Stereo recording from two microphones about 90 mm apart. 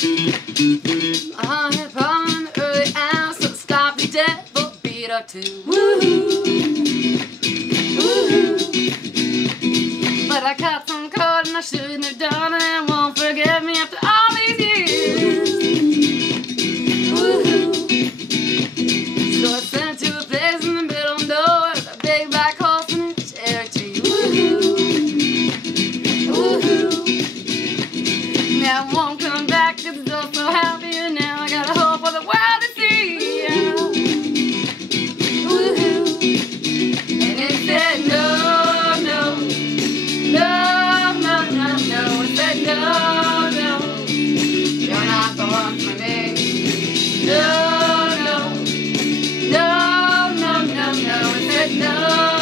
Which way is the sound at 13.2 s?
Centre (ahead or behind).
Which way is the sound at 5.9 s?
40° left (ahead or behind).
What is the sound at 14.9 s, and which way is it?
Music, 40° left (ahead or behind).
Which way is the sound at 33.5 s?
40° left (ahead or behind).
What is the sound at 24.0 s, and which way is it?
Music, 40° left (ahead or behind).